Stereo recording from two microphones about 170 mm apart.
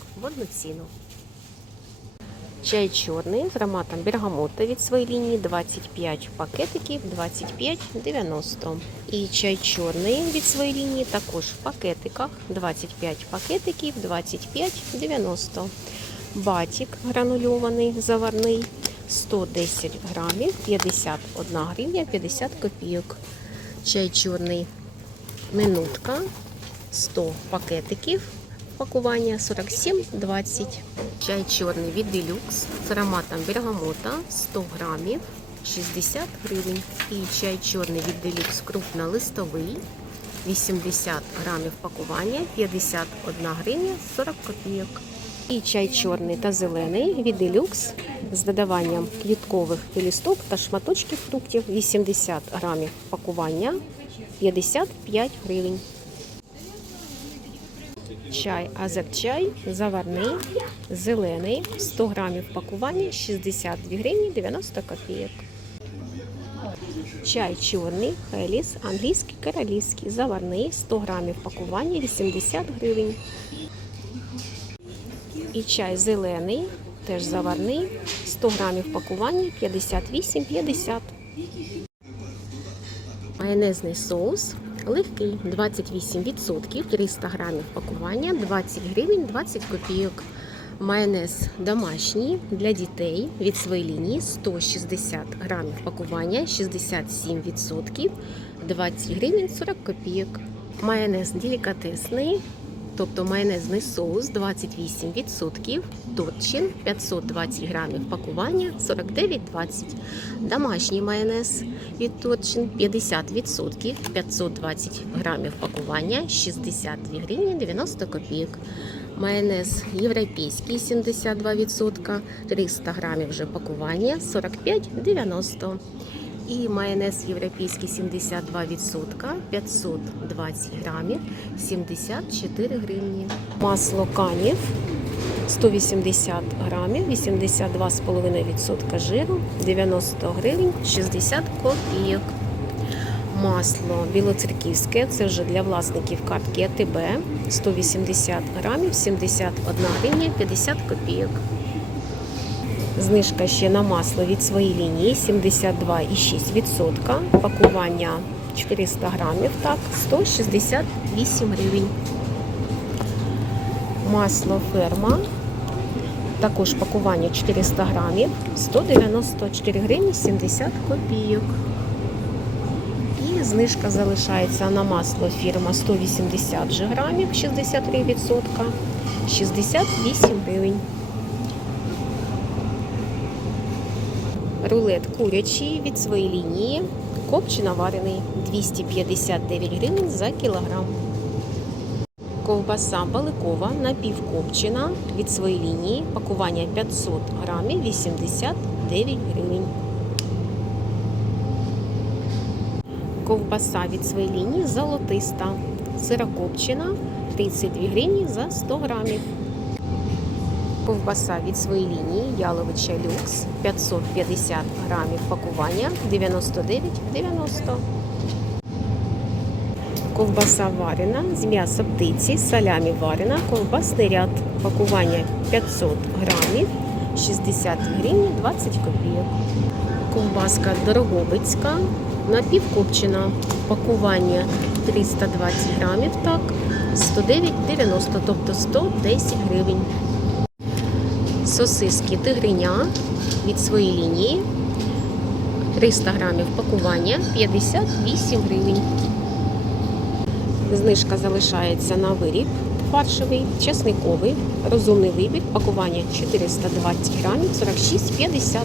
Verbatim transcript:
в одну ціну. Чай чорний з ароматом бергамота від своєї лінії двадцять п'ять пакетиків, двадцять п'ять дев'яносто. І чай чорний від своєї лінії також в пакетиках, двадцять п'ять пакетиків, двадцять п'ять дев'яносто. Батік гранульований, заварний, сто десять грамів, п'ятдесят одна гривня, п'ятдесят копійок. Чай чорний минутка, сто пакетиків, пакування сорок сім двадцять. Чай чорний від Делюкс з ароматом бергамота, сто грамів, шістдесят гривень. І чай чорний від Делюкс крупнолистовий, вісімдесят грамів пакування, п'ятдесят одна гривня, сорок копійок. І чай чорний та зелений від Делюкс з додаванням квіткових листок та шматочків фруктів, вісімдесят грамів пакування, п'ятдесят п'ять гривень. Чай Азерчай заварний, зелений, сто грамів пакування, шістдесят дві гривні дев'яносто копійок. Чай чорний Хеліс, англійський королівський, заварний, сто грамів пакування, вісімдесят гривень. І чай зелений, теж заварний, сто грамів пакування, п'ятдесят вісім п'ятдесят. Майонезний соус легкий, двадцять вісім відсотків, триста грамів пакування, двадцять гривень двадцять копійок. Майонез домашній для дітей від своєї лінії, сто шістдесят грамів пакування, шістдесят сім відсотків, двадцять гривень сорок копійок. Майонез делікатесний, тобто майонезний соус, двадцять вісім відсотків, Торчин, п'ятсот двадцять грамів пакування, сорок дев'ять двадцять. Домашній майонез від Торчин, п'ятдесят відсотків, п'ятсот двадцять грамів пакування, шістдесят дві гривні дев'яносто копійок. Майонез європейський, сімдесят два відсотки, триста грамів вже пакування, сорок п'ять дев'яносто. І майонез європейський сімдесят два відсотки, п'ятсот двадцять грамів, сімдесят чотири гривні. Масло Канів сто вісімдесят грамів, вісімдесят два цілих п'ять десятих відсотка жиру, дев'яносто гривень, шістдесят копійок. Масло білоцерківське, це вже для власників картки АТБ, сто вісімдесят грамів, сімдесят одна гривня, п'ятдесят копійок. Знижка ще на масло від своєї лінії, сімдесят два цілих шість десятих відсотка, пакування чотириста грамів, так, сто шістдесят вісім гривень. Масло Ферма, також пакування чотириста грамів, сто дев'яносто чотири гривні сімдесят копійок. І знижка залишається на масло Фірма сто вісімдесят грамів, шістдесят три відсотка, шістдесят вісім гривень. Рулет курячий від своєї лінії, копчено-варений, двісті п'ятдесят дев'ять гривень за кілограм. Ковбаса баликова напівкопчена від своєї лінії, пакування п'ятсот грамів, вісімдесят дев'ять гривень. Ковбаса від своєї лінії золотиста, сирокопчена, тридцять дві гривні за сто грамів. Ковбаса від своєї лінії яловича люкс, п'ятсот п'ятдесят грамів пакування, дев'яносто дев'ять дев'яносто. Ковбаса варена з м'яса птиці, салямі варена, ковбасний ряд, пакування п'ятсот грамів, шістдесят гривень двадцять копійок. Ковбаска Дорогобицька, напівкопчена, пакування триста двадцять грамів, так, сто дев'ять дев'яносто, тобто сто десять гривень. Сосиски Тигриня від своєї лінії, триста грамів пакування, п'ятдесят вісім гривень. Знижка залишається на виріб фаршовий, чесниковий, розумний вибір, пакування чотириста двадцять грамів, сорок шість п'ятдесят.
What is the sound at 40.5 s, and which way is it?
A woman's voice, 5° left (ahead or behind).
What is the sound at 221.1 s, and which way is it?
A woman's voice, 10° left (ahead or behind).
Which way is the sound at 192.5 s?
10° left (ahead or behind).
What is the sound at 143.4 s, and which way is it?
Speech, 5° left (ahead or behind).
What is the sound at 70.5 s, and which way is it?
Speech, 5° left (ahead or behind).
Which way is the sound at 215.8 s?
5° left (ahead or behind).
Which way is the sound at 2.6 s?
5° left (ahead or behind).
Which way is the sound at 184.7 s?
5° left (ahead or behind).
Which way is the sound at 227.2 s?
10° left (ahead or behind).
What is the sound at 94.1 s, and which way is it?
A woman's voice, 25° left (ahead or behind).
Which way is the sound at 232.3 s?
10° left (ahead or behind).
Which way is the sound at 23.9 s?
25° left (ahead or behind).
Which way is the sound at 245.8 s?
10° left (ahead or behind).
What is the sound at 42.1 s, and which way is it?
Speech, 10° left (ahead or behind).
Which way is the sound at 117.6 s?
15° left (ahead or behind).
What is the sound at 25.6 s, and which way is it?
A woman's voice, 15° left (ahead or behind).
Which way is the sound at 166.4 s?
5° left (ahead or behind).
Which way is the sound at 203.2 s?
10° left (ahead or behind).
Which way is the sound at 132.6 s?
Centre (ahead or behind).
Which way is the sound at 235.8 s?
10° left (ahead or behind).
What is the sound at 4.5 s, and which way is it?
Speech, 10° left (ahead or behind).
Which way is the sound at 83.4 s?
25° left (ahead or behind).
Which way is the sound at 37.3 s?
10° left (ahead or behind).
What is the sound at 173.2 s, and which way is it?
Speech, 15° left (ahead or behind).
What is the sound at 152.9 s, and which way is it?
Speech, 15° left (ahead or behind).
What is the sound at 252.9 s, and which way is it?
Speech, 10° left (ahead or behind).